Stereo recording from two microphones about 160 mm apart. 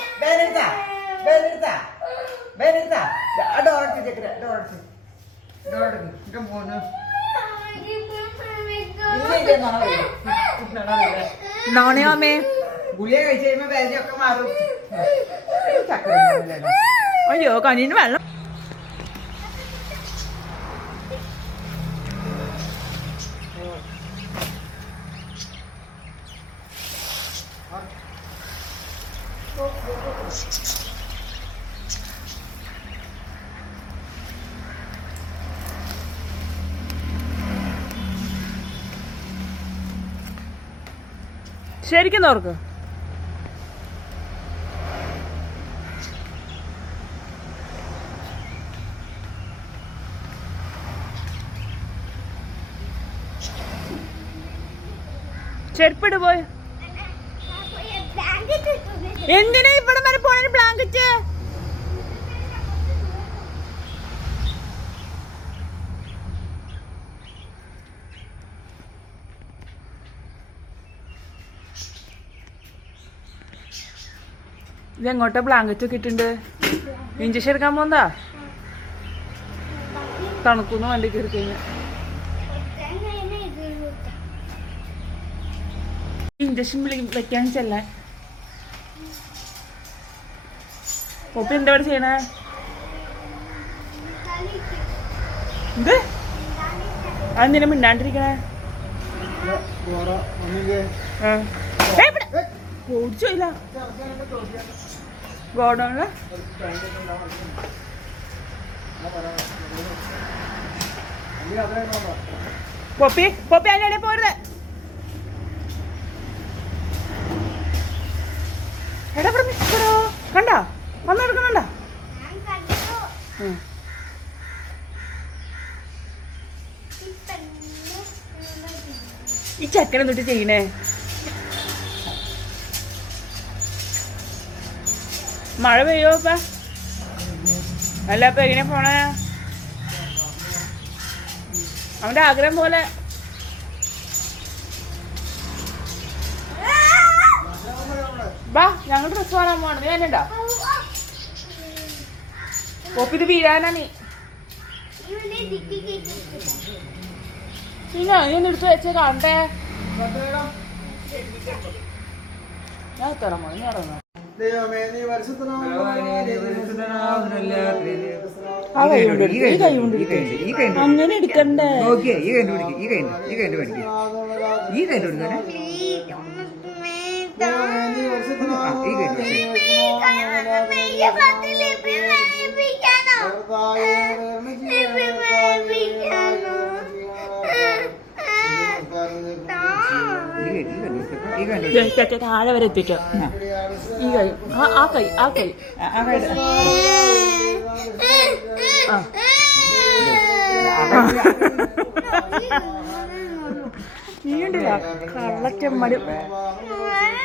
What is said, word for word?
വേനെടുത്താ വേനെടുത്താ വേനെടുത്താ door അടച്ച് door അടച്ച് door അടച്ച് ഇഷ്ടം പോന്നു നാണയാമേ ഗുളിക കഴിച്ച് കഴിയുമ്പോ വേദനയൊക്കെ മാറും. അയ്യോ കനീന് വെള്ളം ശരിക്കും നോർക്ക്. ചെരുപ്പിട് പോയി. എന്തിനാ ഇവിടെ വരെ പോണ ബ്ലാങ്കറ്റ്? ഇതെങ്ങോട്ടാ ബ്ലാങ്കറ്റ് ഒക്കെ ഇട്ടുണ്ട്? ഇഞ്ചക്ഷൻ എടുക്കാൻ പോന്നാ? തണുക്കുന്നു വണ്ടി കയറി കഴിഞ്ഞ. ഇഞ്ചക്ഷൻ വെക്കാൻ ചെല്ലാൻ ഒപ്പി എന്താ ഇവിടെ ചെയ്യണേ? എന്ത് അതെന്തിനാ മിണ്ടാണ്ടിരിക്കണേ? ഓടിച്ചില്ല ഗോഡൗണില്. പൊപ്പി പൊപ്പി അതിനിടെ പോരുത്. എടാ ഇവിടെ നിൽക്കടോ. കണ്ടോ വന്നെടുക്കണണ്ട? ഈ ചക്കനെ തൊട്ട് ചെയ്യണേ. മഴ പെയ്യോ ഇപ്പ? അല്ല ഇപ്പൊ എങ്ങനെ പോണേ? അവന്റെ ആഗ്രഹം പോലെ. ബാ ഞങ്ങൾ ഡ്രസ് വാങ്ങാൻ പോകണം. നീ എന്നണ്ടാ ഒപ്പിത് വീഴാനാ? നീ പിന്നെ നീ എടുത്ത് വെച്ച് കാണട്ടെ. ഞാൻ തരാമോ? നീ ഇറങ്ങ. അങ്ങനെ എടുക്കണ്ടേ? താഴെ വരെ എത്തിക്കാം. ഈ കൈ ആ കൈ ആ കൈ നീ ഉണ്ടല്ലോ കള്ളച്ചമ്മടി.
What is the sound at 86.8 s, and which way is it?
Speech, 20° left (ahead or behind).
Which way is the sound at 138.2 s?
15° left (ahead or behind).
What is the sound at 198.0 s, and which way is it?
Baby cry, 65° left (ahead or behind).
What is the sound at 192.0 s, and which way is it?
A woman's voice, 35° left (ahead or behind).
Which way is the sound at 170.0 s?
Centre (ahead or behind).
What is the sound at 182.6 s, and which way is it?
Child singing, 5° left (ahead or behind).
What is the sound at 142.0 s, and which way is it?
Speech, 15° left (ahead or behind).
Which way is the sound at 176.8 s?
Centre (ahead or behind).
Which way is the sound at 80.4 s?
5° left (ahead or behind).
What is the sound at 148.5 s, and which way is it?
Speech, 15° left (ahead or behind).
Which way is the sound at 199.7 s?
45° left (ahead or behind).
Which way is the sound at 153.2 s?
15° left (ahead or behind).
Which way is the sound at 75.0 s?
10° left (ahead or behind).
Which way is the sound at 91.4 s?
25° left (ahead or behind).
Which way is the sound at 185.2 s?
10° left (ahead or behind).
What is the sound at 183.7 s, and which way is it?
A child's voice, centre (ahead or behind).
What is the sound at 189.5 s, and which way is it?
Music, centre (ahead or behind).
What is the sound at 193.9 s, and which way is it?
A woman's voice, 20° left (ahead or behind).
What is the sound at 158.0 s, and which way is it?
Speech, 25° left (ahead or behind).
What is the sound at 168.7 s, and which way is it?
A woman's voice, 25° left (ahead or behind).